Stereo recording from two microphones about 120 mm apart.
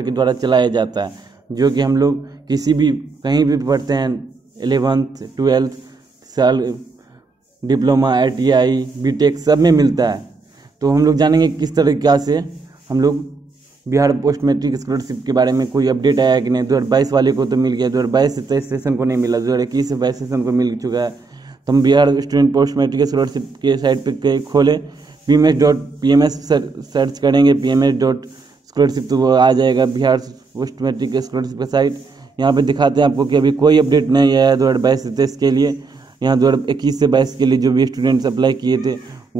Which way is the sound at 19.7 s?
35° right (ahead or behind).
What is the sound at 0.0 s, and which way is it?
A man's voice, 35° right (ahead or behind).